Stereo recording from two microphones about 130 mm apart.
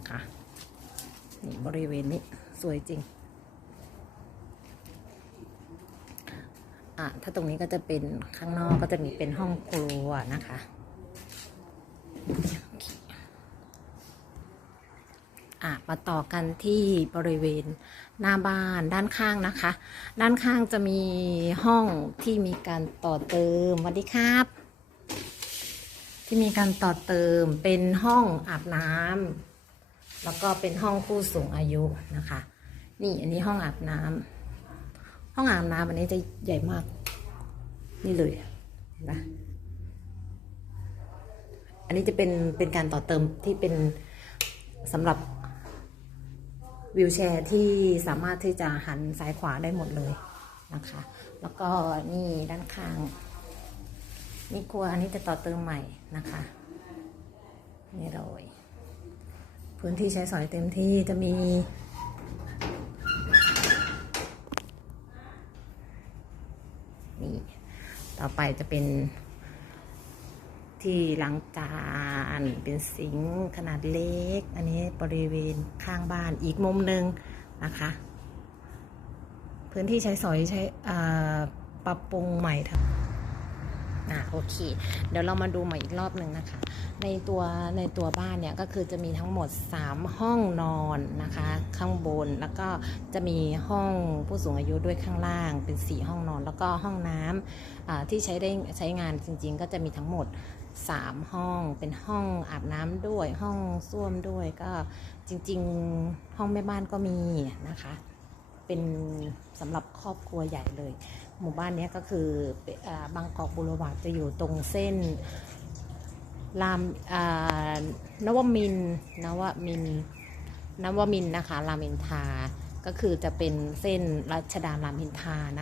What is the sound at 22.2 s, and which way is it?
A woman's voice, centre (ahead or behind).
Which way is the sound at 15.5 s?
5° right (ahead or behind).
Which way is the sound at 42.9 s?
35° right (ahead or behind).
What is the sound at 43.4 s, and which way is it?
A woman's voice, 20° right (ahead or behind).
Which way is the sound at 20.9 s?
5° right (ahead or behind).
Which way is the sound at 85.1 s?
10° right (ahead or behind).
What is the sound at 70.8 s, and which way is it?
Speech, 20° right (ahead or behind).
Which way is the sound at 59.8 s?
20° right (ahead or behind).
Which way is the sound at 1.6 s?
Centre (ahead or behind).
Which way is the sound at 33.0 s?
15° right (ahead or behind).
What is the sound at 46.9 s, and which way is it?
A woman's voice, 20° right (ahead or behind).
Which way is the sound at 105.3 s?
5° right (ahead or behind).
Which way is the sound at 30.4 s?
5° right (ahead or behind).